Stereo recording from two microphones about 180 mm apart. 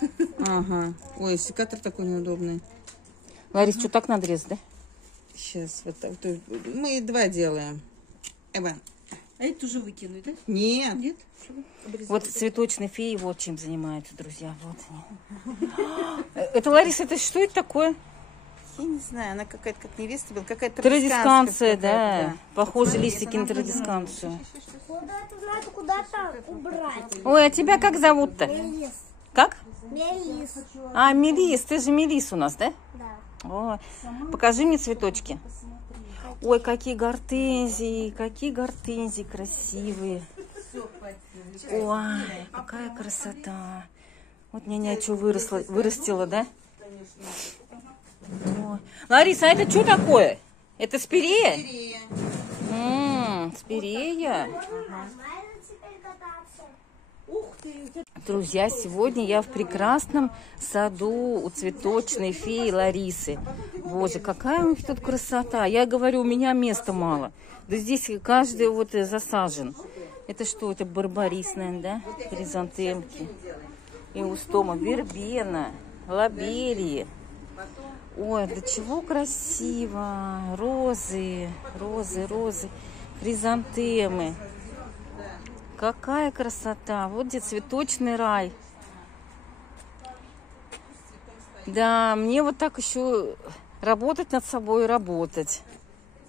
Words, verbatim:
Ага. Ой, секатор такой неудобный. Ларис, ага. Что так надрез, да? Сейчас, вот так. Мы два делаем. Эва. А это уже выкинуть, да? Нет. Нет? Вот цветочные феи вот чем занимаются, друзья. Вот они. Это, Лариса, это что это такое? Я не знаю, она какая-то как невеста была, какая-то традисканция, да. да. Похоже листики на традисканцию. Надо куда-то убрать. Ой, а тебя как зовут-то? Мелис. Как? Мелис. А, Мелис, ты же Мелис у нас, да? Да. Ой, покажи мне цветочки. Ой, какие гортензии, какие гортензии красивые. Ой, какая красота. Вот няня что выросла, вырастила, да? Ой. Лариса, а это что такое? Это спирея? Спирея. М-м, спирея. Друзья, сегодня я в прекрасном саду у цветочной феи Ларисы. Боже, какая у них тут красота. Я говорю, у меня места мало. Да здесь каждый вот засажен. Это что? Это барбарис, наверное, да? Хризантемки. Эустома, вербена, лобелии. Ой, да чего красиво. Розы, розы, розы, хризантемы. Какая красота. Вот где цветочный рай. Да, мне вот так еще работать над собой, работать.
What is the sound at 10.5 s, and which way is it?
Speech, 55° right (ahead or behind).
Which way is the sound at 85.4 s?
Centre (ahead or behind).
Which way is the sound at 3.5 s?
5° right (ahead or behind).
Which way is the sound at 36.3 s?
5° right (ahead or behind).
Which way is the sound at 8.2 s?
50° right (ahead or behind).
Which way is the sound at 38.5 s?
5° left (ahead or behind).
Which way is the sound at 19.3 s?
Centre (ahead or behind).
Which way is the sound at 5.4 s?
45° right (ahead or behind).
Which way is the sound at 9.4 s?
90° right.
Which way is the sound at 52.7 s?
5° right (ahead or behind).